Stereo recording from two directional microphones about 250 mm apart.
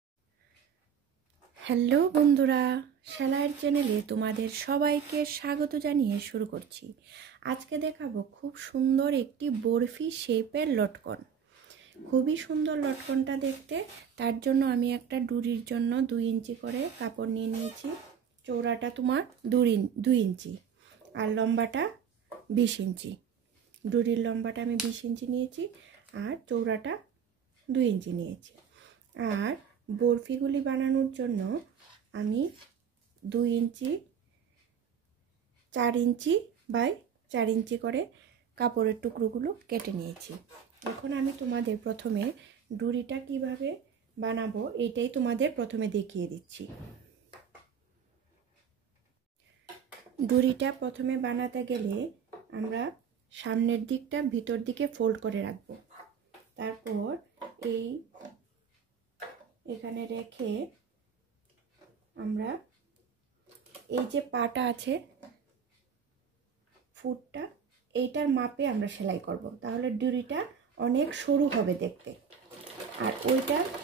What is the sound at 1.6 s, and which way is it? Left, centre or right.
Speech, right.